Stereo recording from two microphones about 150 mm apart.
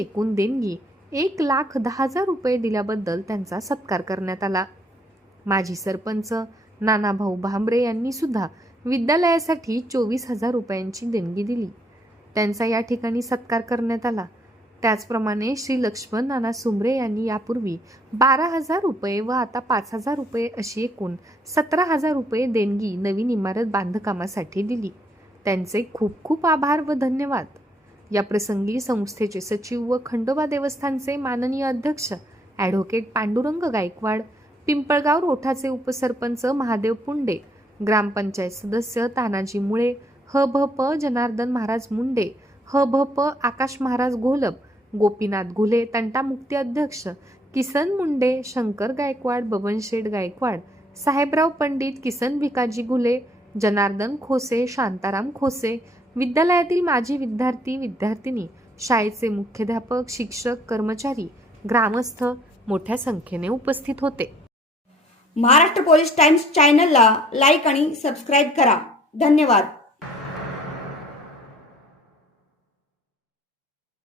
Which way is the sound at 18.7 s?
20° right (ahead or behind).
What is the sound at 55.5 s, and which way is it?
A woman's voice, 20° right (ahead or behind).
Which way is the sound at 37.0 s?
20° right (ahead or behind).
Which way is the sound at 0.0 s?
20° right (ahead or behind).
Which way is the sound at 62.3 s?
10° right (ahead or behind).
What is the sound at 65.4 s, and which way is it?
A woman's voice, 50° left (ahead or behind).